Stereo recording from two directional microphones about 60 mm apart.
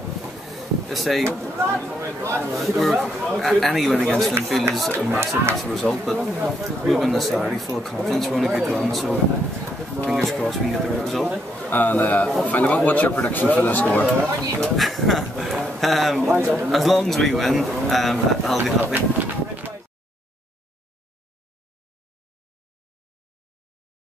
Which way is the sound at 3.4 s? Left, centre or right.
Centre.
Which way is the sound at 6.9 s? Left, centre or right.
Centre.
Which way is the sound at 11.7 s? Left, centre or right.
Left.